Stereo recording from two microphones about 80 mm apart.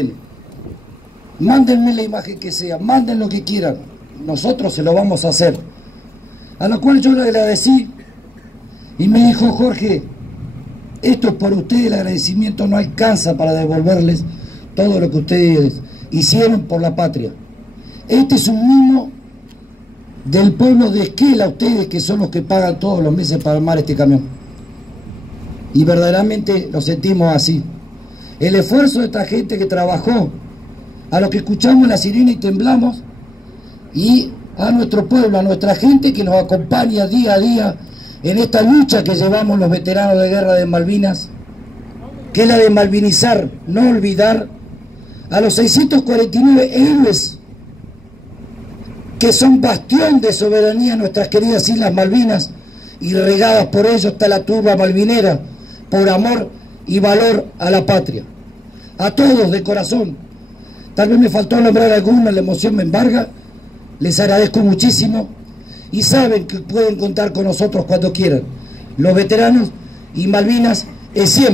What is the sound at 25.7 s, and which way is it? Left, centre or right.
A man's voice, left.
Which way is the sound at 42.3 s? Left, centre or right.
Left.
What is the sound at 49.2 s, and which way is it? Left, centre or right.
A man's voice, left.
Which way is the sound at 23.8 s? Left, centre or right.
Left.